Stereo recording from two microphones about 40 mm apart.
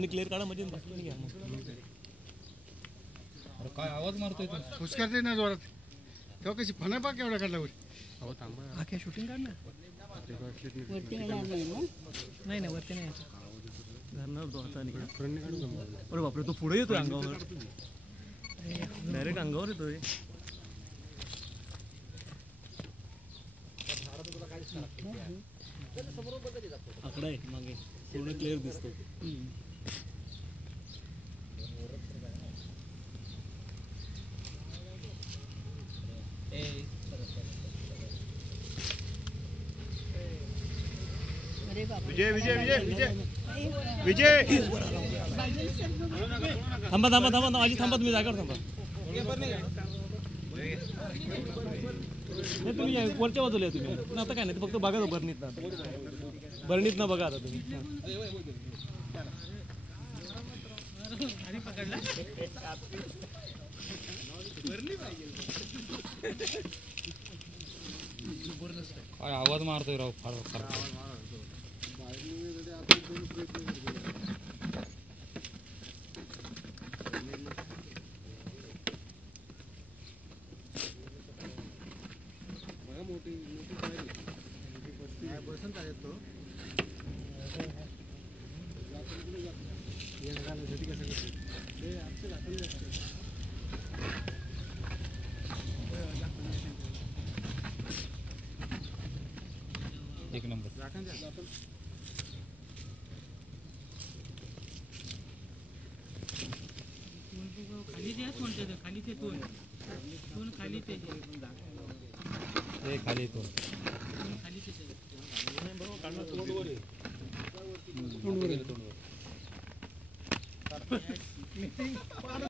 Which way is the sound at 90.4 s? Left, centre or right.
Right.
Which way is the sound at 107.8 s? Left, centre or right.
Left.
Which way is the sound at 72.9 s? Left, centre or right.
Right.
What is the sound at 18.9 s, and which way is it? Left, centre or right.
Speech, centre.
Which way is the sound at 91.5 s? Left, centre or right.
Right.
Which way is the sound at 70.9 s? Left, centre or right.
Right.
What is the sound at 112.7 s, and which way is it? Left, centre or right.
Speech, right.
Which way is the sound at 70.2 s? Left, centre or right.
Right.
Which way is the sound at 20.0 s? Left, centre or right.
Right.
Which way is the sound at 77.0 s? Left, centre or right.
Right.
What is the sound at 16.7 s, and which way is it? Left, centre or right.
Speech, left.